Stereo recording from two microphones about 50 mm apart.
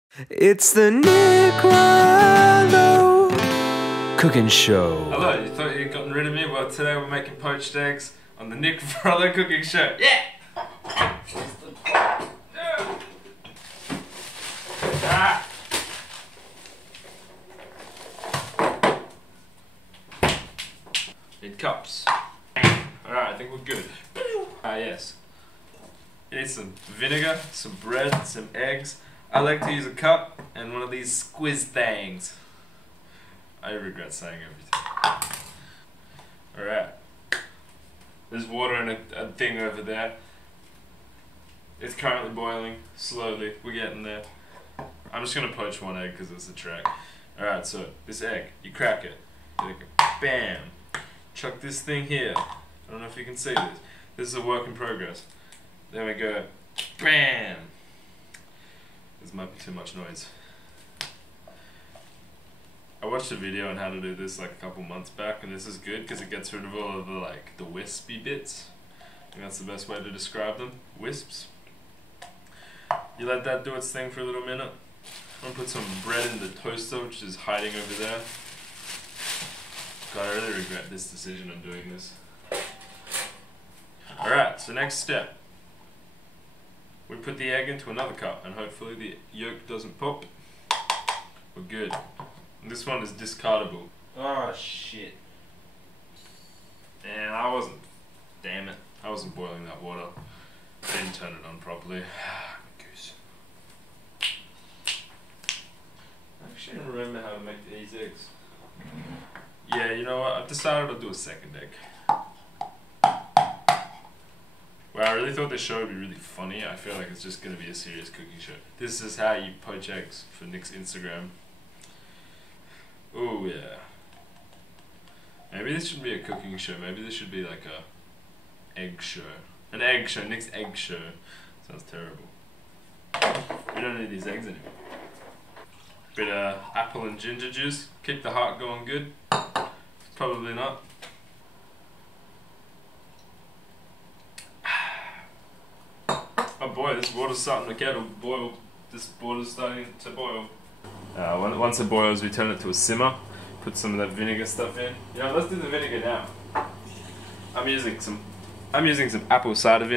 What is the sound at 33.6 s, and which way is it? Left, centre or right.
Speech, centre.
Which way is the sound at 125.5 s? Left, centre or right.
Centre.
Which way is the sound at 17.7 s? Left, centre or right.
Centre.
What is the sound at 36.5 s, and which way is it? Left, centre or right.
Finger snapping, centre.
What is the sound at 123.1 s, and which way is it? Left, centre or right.
Speech, centre.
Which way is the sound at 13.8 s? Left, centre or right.
Centre.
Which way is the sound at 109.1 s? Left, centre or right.
Centre.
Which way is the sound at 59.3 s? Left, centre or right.
Centre.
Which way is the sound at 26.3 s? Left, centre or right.
Centre.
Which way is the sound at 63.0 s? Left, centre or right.
Centre.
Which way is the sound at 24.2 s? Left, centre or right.
Centre.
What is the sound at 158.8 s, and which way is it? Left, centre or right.
Speech, left.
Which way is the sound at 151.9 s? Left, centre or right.
Left.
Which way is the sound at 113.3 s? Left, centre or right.
Centre.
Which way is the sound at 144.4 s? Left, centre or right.
Centre.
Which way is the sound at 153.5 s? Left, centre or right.
Centre.